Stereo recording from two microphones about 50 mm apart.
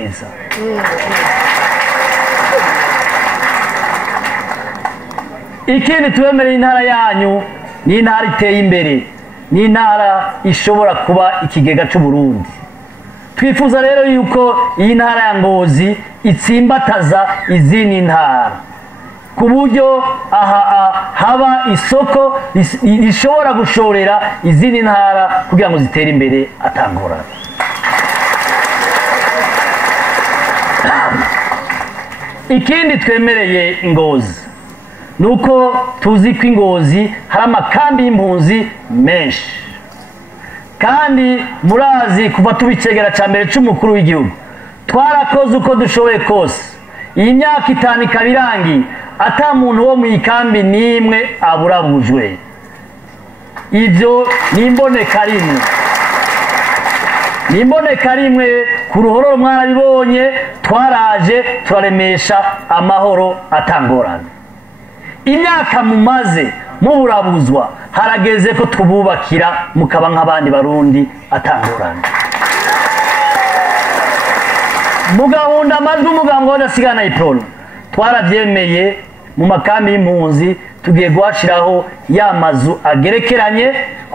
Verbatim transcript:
颜色。嗯。ikindi twemere intara yanyu ni intara iteye imbere, ni intara ishobora kuba ikigega cy'u Burundi. Twifuza rero yuko iyi ntara ya Ngozi itsimbataza izindi ntara ku buryo aha haba isoko rishobora gushorera izindi ntara kugira ngo zitere imbere atangora. Ikindi twemereye Ngozi nuko tuzi ko Ngozi hari amakambi y'impunzi menshi, kandi murazi kuva tubicegera cya mbere cy'umukuru w'igihugu twarakoze uko dushoboye kose. Iyi myaka itanu ikabirangi ata muntu wo mu ikambi nimwe aburabujwe. Ibyo nimboneka rimwe nimboneka rimwe ku ruhororo mwarabibonye, twaraje turaremesha amahoro atangorana. Imyaka mumaze muburabuzwa harageze ko tububakira mukaba nk'abandi barundi atangorana. Mugahunda amajwi umugambo w'adasigana iprona twarabyemeye mu makambi y'impunzi tugiye guhashiraho ya mazu agerekeranye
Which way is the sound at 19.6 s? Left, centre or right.
Left.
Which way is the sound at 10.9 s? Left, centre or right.
Centre.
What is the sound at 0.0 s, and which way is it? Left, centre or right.
Speech, left.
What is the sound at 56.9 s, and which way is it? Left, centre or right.
Applause, left.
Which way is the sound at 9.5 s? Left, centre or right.
Left.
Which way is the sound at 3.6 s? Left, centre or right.
Left.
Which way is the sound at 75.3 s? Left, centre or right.
Left.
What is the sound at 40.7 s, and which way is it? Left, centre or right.
Speech, centre.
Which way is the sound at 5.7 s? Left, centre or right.
Left.